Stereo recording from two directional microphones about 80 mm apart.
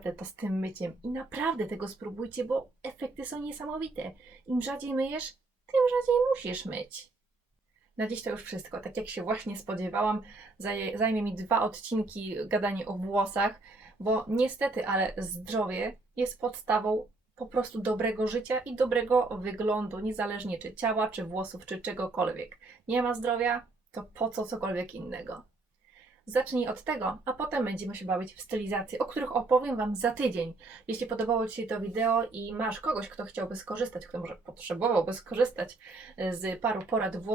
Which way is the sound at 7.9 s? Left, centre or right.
Centre.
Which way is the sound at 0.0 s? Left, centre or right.
Right.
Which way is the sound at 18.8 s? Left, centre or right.
Centre.